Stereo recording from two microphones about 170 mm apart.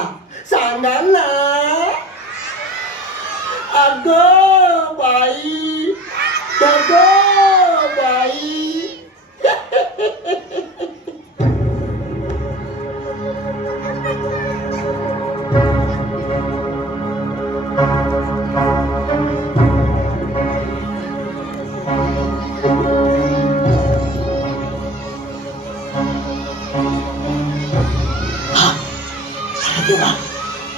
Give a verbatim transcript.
सांगाल ना. अगं बाई, अगं बाई.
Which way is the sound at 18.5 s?
25° left (ahead or behind).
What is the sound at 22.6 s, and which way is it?
Music, 35° left (ahead or behind).